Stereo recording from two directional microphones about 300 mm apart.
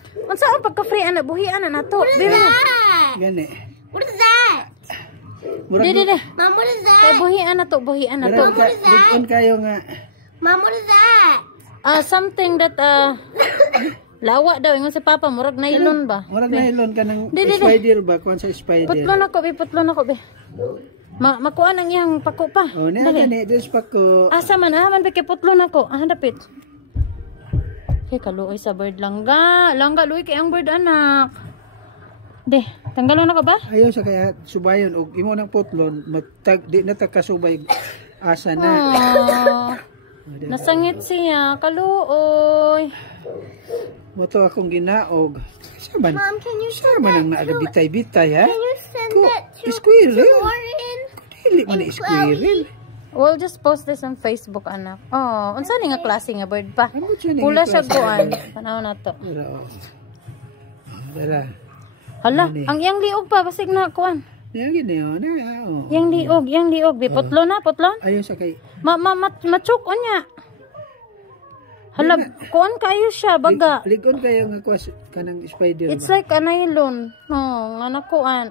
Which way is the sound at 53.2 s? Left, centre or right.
Centre.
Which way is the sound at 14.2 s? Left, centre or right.
Centre.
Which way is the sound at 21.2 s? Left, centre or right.
Centre.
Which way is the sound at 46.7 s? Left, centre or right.
Right.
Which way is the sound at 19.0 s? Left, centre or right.
Centre.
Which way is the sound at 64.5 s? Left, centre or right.
Right.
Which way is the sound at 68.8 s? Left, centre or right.
Centre.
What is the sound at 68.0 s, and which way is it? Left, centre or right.
Speech, right.